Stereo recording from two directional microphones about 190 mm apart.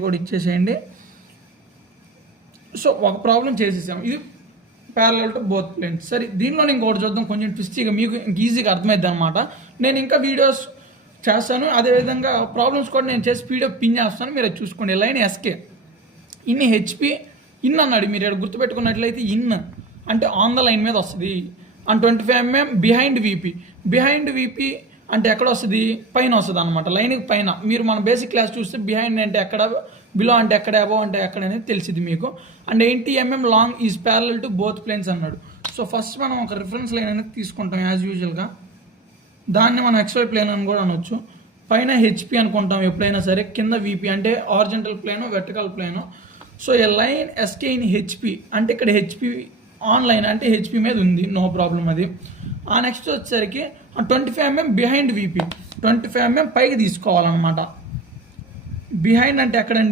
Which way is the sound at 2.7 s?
50° right (ahead or behind).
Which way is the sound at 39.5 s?
50° right (ahead or behind).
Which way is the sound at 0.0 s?
50° right (ahead or behind).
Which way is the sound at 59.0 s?
45° right (ahead or behind).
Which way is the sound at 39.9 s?
50° right (ahead or behind).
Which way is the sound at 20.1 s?
40° right (ahead or behind).